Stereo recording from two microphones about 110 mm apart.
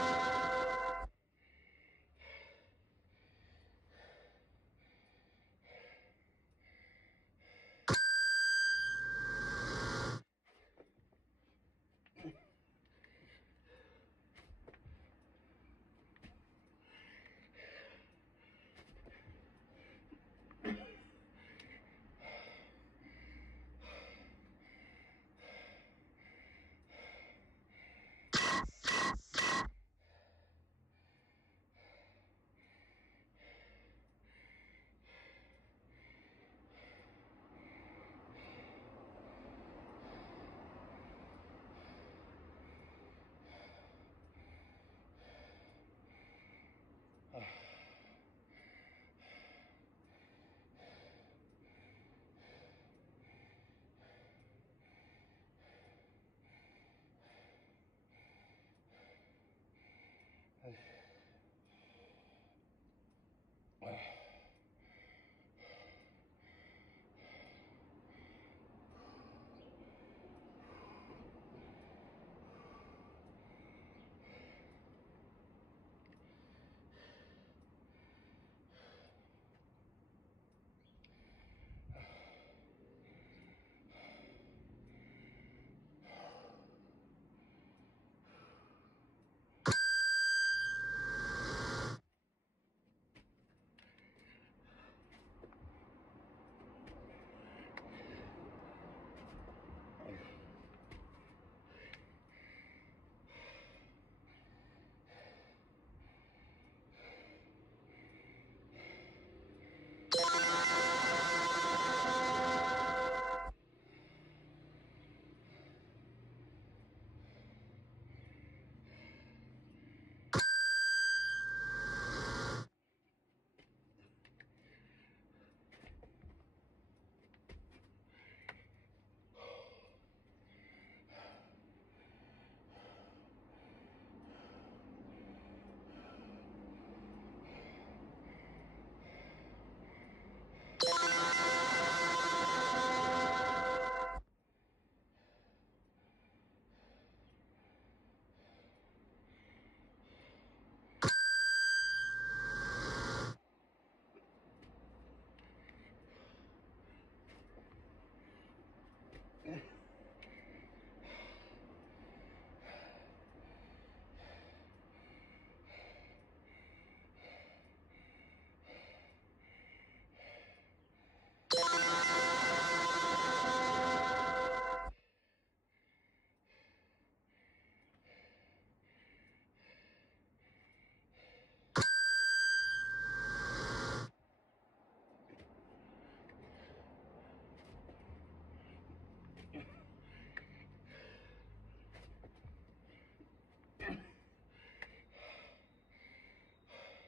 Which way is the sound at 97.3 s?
15° right (ahead or behind).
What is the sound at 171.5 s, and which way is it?
Music, centre (ahead or behind).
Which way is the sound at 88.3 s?
15° right (ahead or behind).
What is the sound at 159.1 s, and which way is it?
Vehicle, 15° right (ahead or behind).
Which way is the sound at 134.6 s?
15° right (ahead or behind).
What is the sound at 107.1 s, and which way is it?
Snort, 15° right (ahead or behind).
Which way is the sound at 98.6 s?
15° right (ahead or behind).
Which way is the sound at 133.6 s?
15° right (ahead or behind).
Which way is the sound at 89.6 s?
Centre (ahead or behind).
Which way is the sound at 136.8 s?
15° right (ahead or behind).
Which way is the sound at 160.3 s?
15° right (ahead or behind).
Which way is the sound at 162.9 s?
15° right (ahead or behind).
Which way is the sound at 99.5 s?
15° right (ahead or behind).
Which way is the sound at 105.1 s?
15° right (ahead or behind).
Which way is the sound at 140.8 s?
Centre (ahead or behind).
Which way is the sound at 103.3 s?
15° right (ahead or behind).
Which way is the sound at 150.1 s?
15° right (ahead or behind).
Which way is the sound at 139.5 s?
15° right (ahead or behind).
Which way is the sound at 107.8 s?
15° right (ahead or behind).